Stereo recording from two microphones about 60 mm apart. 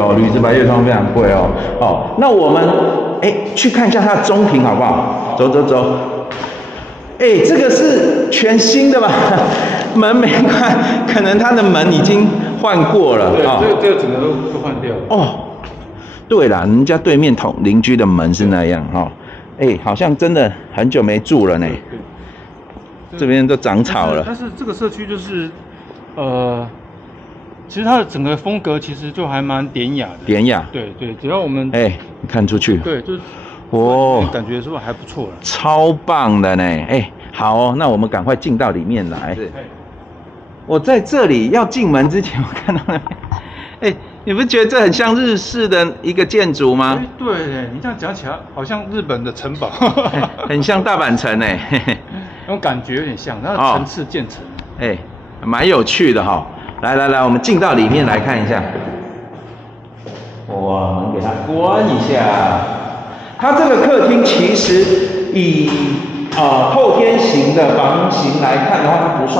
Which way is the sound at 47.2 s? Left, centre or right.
Left.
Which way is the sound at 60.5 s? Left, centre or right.
Centre.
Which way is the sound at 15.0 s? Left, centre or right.
Left.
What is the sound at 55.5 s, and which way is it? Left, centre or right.
A man's voice, centre.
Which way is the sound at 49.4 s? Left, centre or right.
Left.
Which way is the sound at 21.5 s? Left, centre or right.
Left.